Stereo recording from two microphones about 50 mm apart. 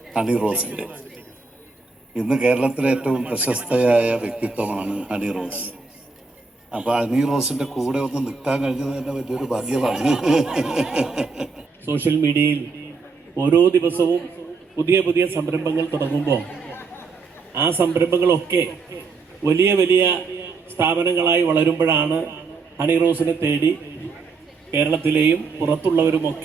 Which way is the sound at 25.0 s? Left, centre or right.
Right.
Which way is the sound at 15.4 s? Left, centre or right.
Right.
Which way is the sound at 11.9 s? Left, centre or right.
Right.